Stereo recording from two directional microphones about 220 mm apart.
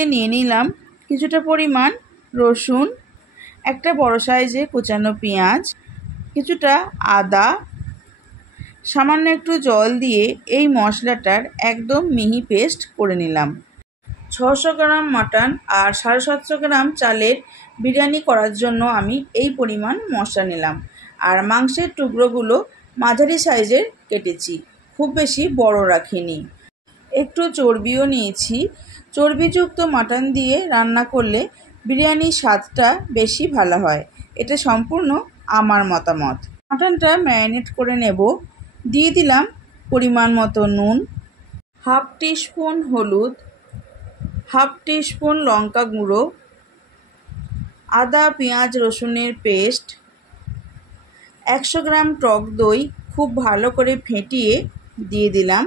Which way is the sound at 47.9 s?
15° right (ahead or behind).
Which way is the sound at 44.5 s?
15° right (ahead or behind).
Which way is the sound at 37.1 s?
15° right (ahead or behind).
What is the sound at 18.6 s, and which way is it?
A woman's voice, 10° right (ahead or behind).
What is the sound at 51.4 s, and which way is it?
A woman's voice, 15° right (ahead or behind).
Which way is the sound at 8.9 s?
10° right (ahead or behind).